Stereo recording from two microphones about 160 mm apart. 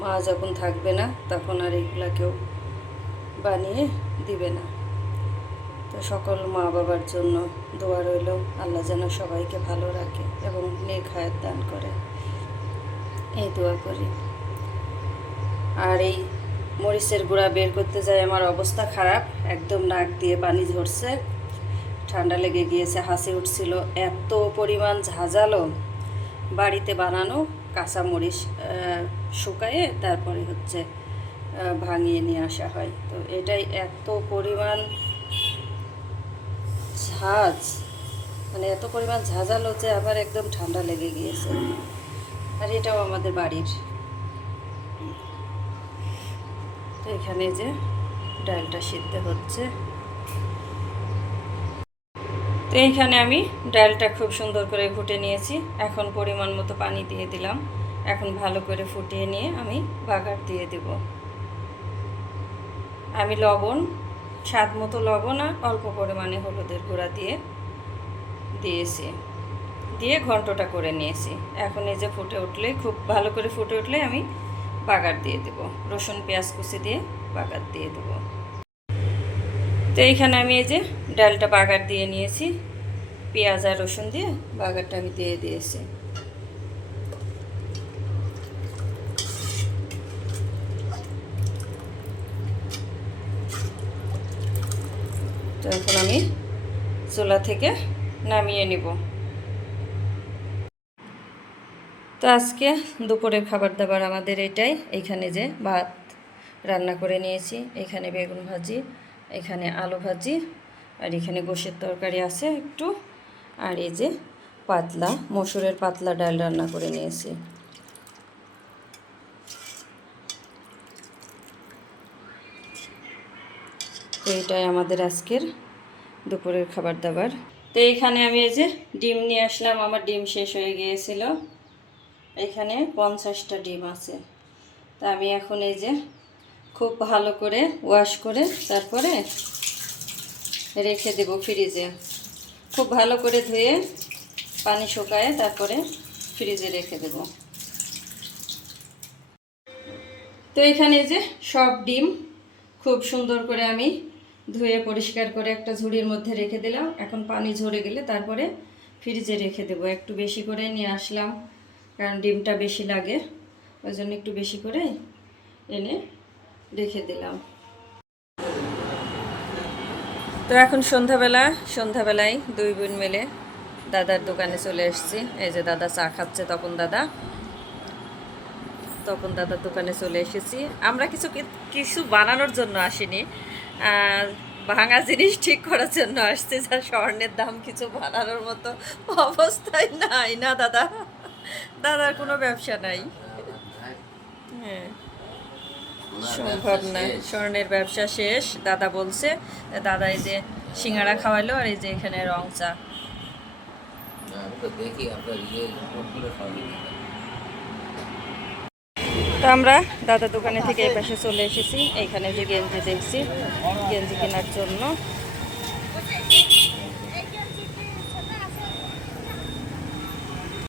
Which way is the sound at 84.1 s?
5° left (ahead or behind).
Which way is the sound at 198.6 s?
Centre (ahead or behind).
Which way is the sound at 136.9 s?
40° left (ahead or behind).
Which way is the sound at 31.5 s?
10° right (ahead or behind).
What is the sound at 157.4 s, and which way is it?
Speech, 55° left (ahead or behind).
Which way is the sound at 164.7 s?
50° left (ahead or behind).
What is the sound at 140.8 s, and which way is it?
Speech, 35° left (ahead or behind).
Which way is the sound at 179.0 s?
10° right (ahead or behind).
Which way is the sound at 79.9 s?
5° right (ahead or behind).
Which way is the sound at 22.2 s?
10° right (ahead or behind).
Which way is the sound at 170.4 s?
10° left (ahead or behind).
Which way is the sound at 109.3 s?
Centre (ahead or behind).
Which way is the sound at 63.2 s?
5° right (ahead or behind).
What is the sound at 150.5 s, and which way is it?
Speech, 50° left (ahead or behind).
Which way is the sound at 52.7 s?
5° right (ahead or behind).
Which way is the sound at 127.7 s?
35° left (ahead or behind).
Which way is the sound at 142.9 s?
40° left (ahead or behind).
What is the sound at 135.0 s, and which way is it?
Speech, 45° left (ahead or behind).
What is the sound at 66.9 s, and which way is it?
Speech, 5° right (ahead or behind).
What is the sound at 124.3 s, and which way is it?
Speech, 5° left (ahead or behind).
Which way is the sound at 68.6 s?
Centre (ahead or behind).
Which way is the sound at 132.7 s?
40° left (ahead or behind).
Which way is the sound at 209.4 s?
5° right (ahead or behind).